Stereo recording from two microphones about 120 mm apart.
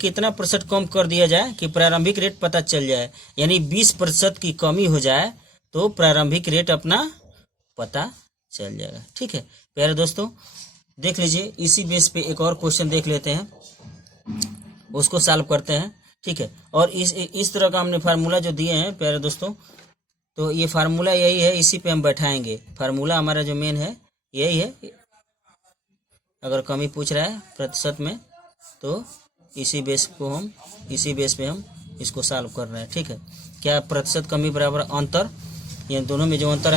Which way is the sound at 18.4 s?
20° right (ahead or behind).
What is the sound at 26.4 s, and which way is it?
A man's voice, 15° right (ahead or behind).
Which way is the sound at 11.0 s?
25° right (ahead or behind).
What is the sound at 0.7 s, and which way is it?
Speech, 10° right (ahead or behind).